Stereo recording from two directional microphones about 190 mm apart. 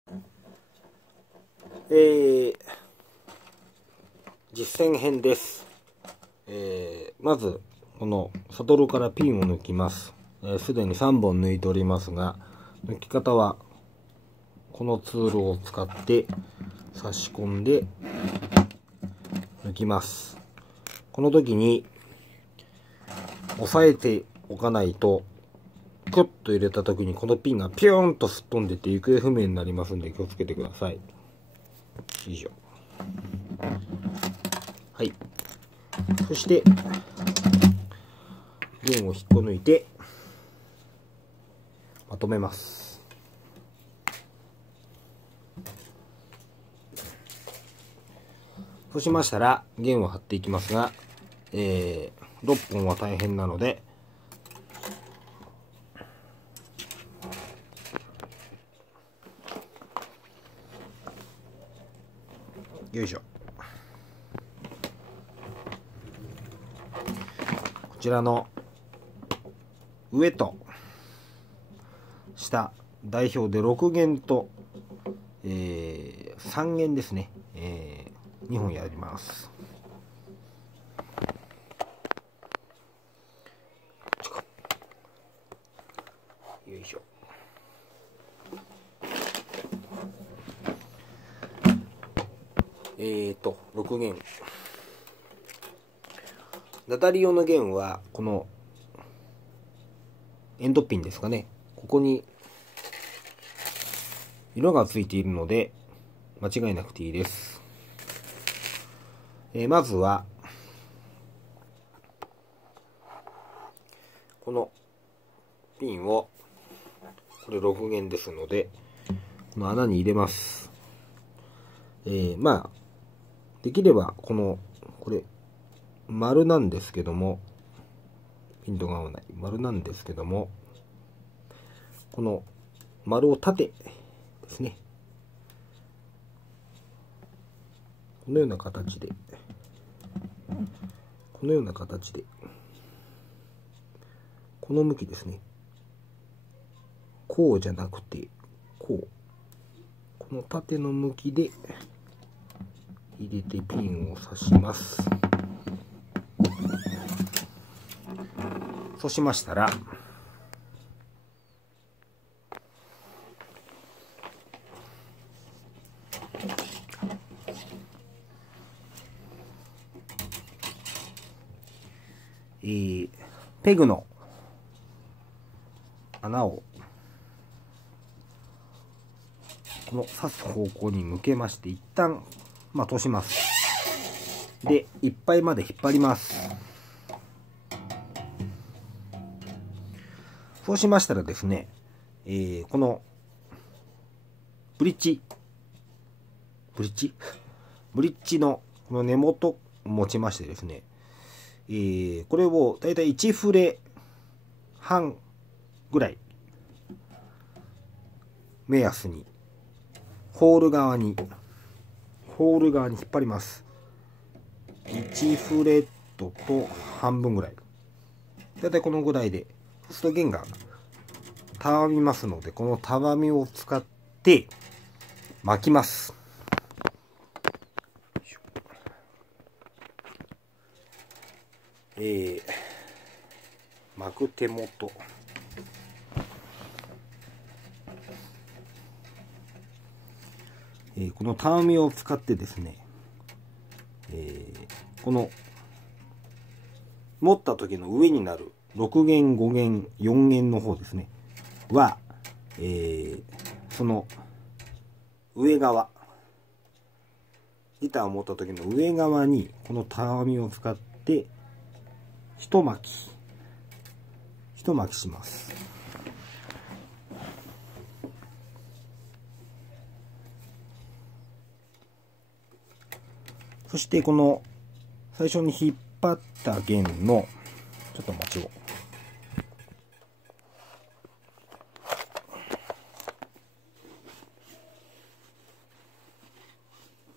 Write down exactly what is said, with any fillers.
えー、実践編です。えー、まずこのサドルからピンを抜きます。すで、えー、にさんぼん抜いておりますが、抜き方はこのツールを使って差し込んで抜きます。この時に押さえておかないと、クッと入れた時にこのピンがピューンとすっ飛んでて行方不明になりますので気をつけてください。以上。はい。そして弦を引っこ抜いてまとめます。そうしましたら弦を張っていきますが、えー、ろっぽんは大変なのでよいしょ。こちらの上と下代表でろくげんと、えー、さんげんですね、えー、にほんやります。よいしょ。えーとろくげん、ナタリ用の弦はこのエンドピンですかね、ここに色がついているので間違いなくていいです。えー、まずはこのピンを、これろくげんですのでこの穴に入れます。えー、まあできればこのこれ丸なんですけども、ピントが合わない丸なんですけども、この丸を縦ですね、このような形でこのような形でこの向きですね、こうじゃなくてこう、この縦の向きで入れてピンを刺します。そうしましたらえー、ペグの穴をこの刺す方向に向けまして、一旦まあ通します。で、いっぱいまで引っ張ります。そうしましたらですね、えー、このブリッジブリッジブリッジのこの根元を持ちましてですね、えー、これをだいたいいちフレはんぐらい目安にホール側にホール側に引っ張ります。いちフレットと半分ぐらい、だいたいこのぐらいで、そうすると弦がたわみますので、このたわみを使って巻きます。えー、巻く手元、えー、このたわみを使ってですね、えー、この持った時の上になるろくげん、ごげん、よんげんの方ですねは、えー、その上側、ギターを持った時の上側にこのたわみを使って一巻き一巻きします。そしてこの最初に引っ張った弦のちょっと待ちを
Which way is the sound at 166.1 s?
40° right (ahead or behind).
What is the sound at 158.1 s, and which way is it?
Roar, centre (ahead or behind).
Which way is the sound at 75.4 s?
Centre (ahead or behind).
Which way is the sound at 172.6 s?
5° right (ahead or behind).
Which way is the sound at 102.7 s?
55° left (ahead or behind).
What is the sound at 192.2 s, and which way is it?
Speech, centre (ahead or behind).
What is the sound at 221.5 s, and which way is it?
Speech, centre (ahead or behind).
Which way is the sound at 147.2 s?
10° left (ahead or behind).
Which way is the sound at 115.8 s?
10° left (ahead or behind).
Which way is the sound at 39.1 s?
Centre (ahead or behind).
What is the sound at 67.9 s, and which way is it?
Speech, centre (ahead or behind).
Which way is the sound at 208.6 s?
Centre (ahead or behind).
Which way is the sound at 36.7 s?
20° right (ahead or behind).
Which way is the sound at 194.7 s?
5° right (ahead or behind).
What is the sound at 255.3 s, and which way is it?
A man's voice, 15° right (ahead or behind).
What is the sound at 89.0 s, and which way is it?
Shuffling cards, 45° right (ahead or behind).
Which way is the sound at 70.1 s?
5° right (ahead or behind).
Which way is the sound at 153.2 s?
10° left (ahead or behind).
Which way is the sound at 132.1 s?
10° left (ahead or behind).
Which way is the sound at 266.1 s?
50° right (ahead or behind).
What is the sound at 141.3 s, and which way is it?
Speech, 10° left (ahead or behind).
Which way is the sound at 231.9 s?
15° right (ahead or behind).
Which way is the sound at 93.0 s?
10° right (ahead or behind).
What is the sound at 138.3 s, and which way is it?
Speech, 10° left (ahead or behind).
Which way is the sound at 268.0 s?
45° right (ahead or behind).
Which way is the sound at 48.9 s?
10° left (ahead or behind).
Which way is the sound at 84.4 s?
15° right (ahead or behind).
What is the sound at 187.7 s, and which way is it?
Music, 40° right (ahead or behind).